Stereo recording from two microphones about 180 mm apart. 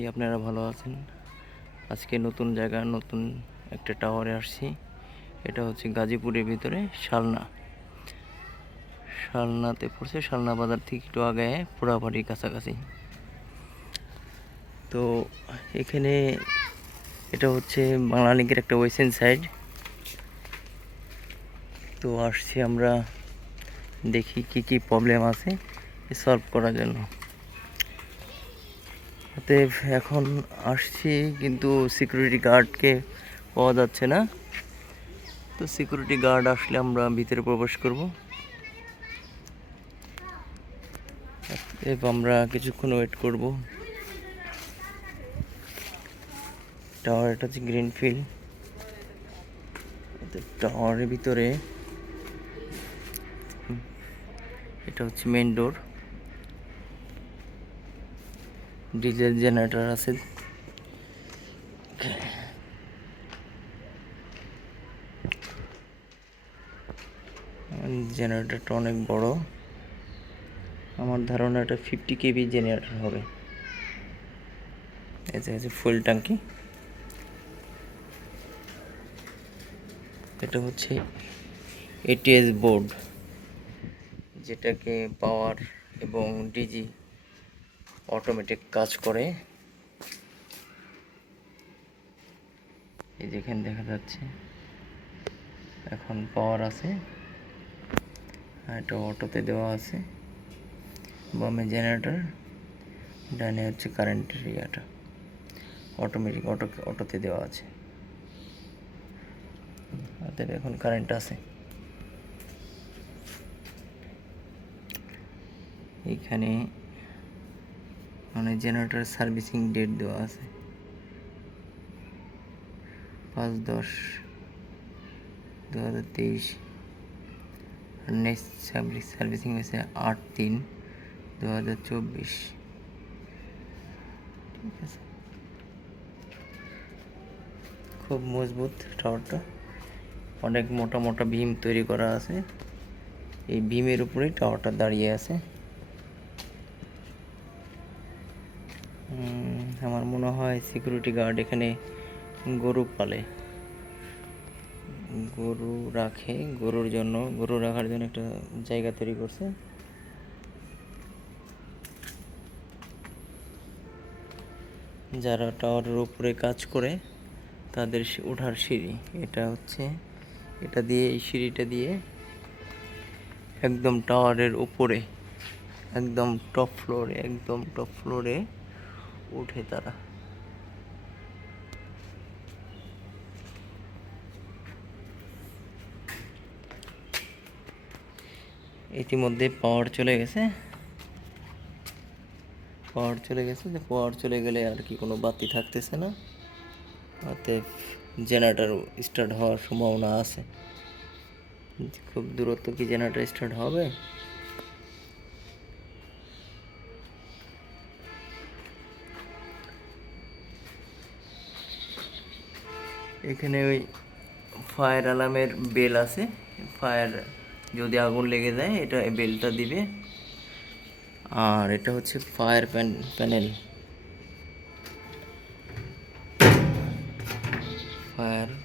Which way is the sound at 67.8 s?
Centre (ahead or behind).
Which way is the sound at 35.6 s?
5° right (ahead or behind).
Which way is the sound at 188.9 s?
5° left (ahead or behind).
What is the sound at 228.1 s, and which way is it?
Music, 40° right (ahead or behind).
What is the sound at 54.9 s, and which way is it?
Speech, 10° right (ahead or behind).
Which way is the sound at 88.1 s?
15° right (ahead or behind).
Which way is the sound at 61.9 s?
25° right (ahead or behind).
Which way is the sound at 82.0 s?
45° right (ahead or behind).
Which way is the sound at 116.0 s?
25° right (ahead or behind).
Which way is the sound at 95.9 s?
5° right (ahead or behind).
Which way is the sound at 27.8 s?
15° right (ahead or behind).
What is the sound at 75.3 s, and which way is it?
Speech, 10° right (ahead or behind).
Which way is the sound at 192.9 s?
10° right (ahead or behind).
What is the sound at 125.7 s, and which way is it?
Speech, 15° right (ahead or behind).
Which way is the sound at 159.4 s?
20° left (ahead or behind).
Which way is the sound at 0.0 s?
5° left (ahead or behind).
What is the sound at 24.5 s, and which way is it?
Speech, 15° right (ahead or behind).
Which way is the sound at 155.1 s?
15° left (ahead or behind).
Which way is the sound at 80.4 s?
30° right (ahead or behind).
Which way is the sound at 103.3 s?
15° right (ahead or behind).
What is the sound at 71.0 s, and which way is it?
Speech, 10° right (ahead or behind).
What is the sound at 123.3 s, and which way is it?
Speech, 20° right (ahead or behind).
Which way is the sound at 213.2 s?
15° right (ahead or behind).